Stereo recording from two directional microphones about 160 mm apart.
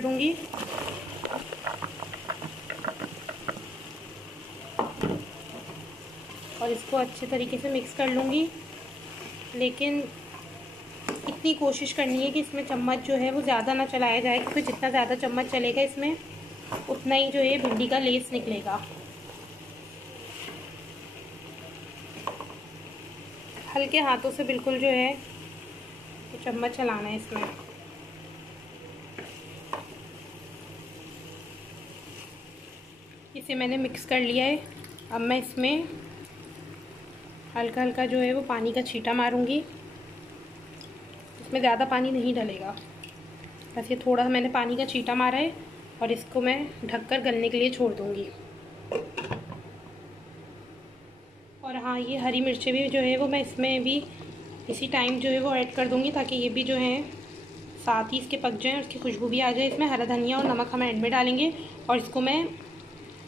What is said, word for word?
दूंगी। और इसको अच्छे तरीके से मिक्स कर लूँगी, लेकिन इतनी कोशिश करनी है कि इसमें चम्मच जो है वो ज़्यादा ना चलाया जाए, क्योंकि जितना ज़्यादा चम्मच चलेगा इसमें उतना ही जो है भिंडी का लेस निकलेगा। हल्के हाथों से बिल्कुल जो है तो चम्मच चलाना है इसमें। इसे मैंने मिक्स कर लिया है। अब मैं इसमें हल्का हल्का जो है वो पानी का छींटा मारूंगी। इसमें ज़्यादा पानी नहीं डलेगा, बस ये थोड़ा मैंने पानी का छींटा मारा है और इसको मैं ढककर गलने के लिए छोड़ दूंगी। और हाँ, ये हरी मिर्चें भी जो है वो मैं इसमें भी इसी टाइम जो है वो ऐड कर दूंगी, ताकि ये भी जो है साथ ही इसके पक जाएँ, उसकी खुशबू भी आ जाए। इसमें हरा धनिया और नमक हम एंड में डालेंगे और इसको मैं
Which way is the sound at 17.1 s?
5° right (ahead or behind).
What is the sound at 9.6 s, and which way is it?
A woman's voice, 5° right (ahead or behind).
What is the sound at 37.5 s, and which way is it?
A woman's voice, centre (ahead or behind).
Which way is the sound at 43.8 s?
Centre (ahead or behind).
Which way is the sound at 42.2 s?
Centre (ahead or behind).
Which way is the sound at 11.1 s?
15° right (ahead or behind).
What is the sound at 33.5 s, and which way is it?
A woman's voice, centre (ahead or behind).